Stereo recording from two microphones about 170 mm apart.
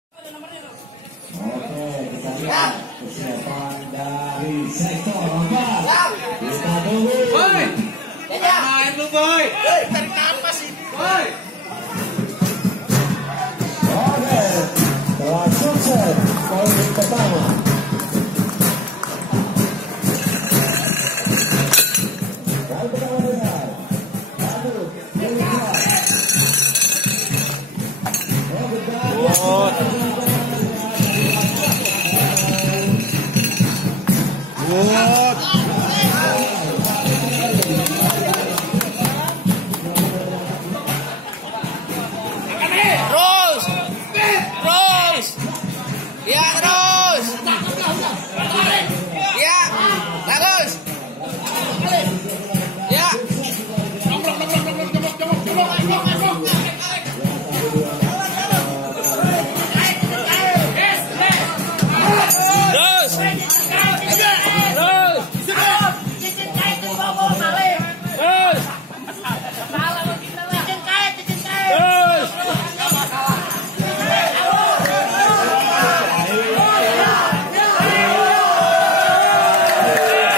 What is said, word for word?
Oke, kita lihat persiapan dari sektor empat. Kita tunggu. Boy, main lu boy. Tarik nafas ini. Boy. Oke, telah sukses poin pertama. Kali pertama dengar. Lalu, Dewa. Oh, Good. Terus. Terus. Ya, terus. Ya, terus. Ya.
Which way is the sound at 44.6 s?
50° right (ahead or behind).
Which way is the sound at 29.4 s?
30° right (ahead or behind).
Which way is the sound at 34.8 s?
75° right (ahead or behind).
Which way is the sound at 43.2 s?
50° right (ahead or behind).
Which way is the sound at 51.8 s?
30° right (ahead or behind).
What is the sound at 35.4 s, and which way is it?
Music, 35° right (ahead or behind).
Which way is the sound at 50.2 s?
55° right (ahead or behind).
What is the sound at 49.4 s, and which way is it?
Chatter, 55° right (ahead or behind).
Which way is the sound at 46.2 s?
50° right (ahead or behind).